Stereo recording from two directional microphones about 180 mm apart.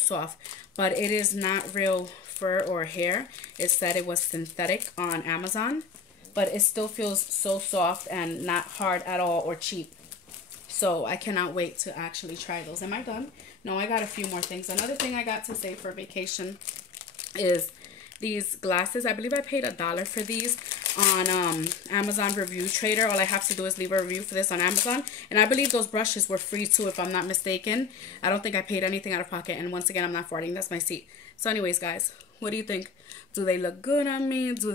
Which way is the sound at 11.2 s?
25° left (ahead or behind).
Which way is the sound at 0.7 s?
15° left (ahead or behind).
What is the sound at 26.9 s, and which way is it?
Speech, 30° left (ahead or behind).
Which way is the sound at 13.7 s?
45° left (ahead or behind).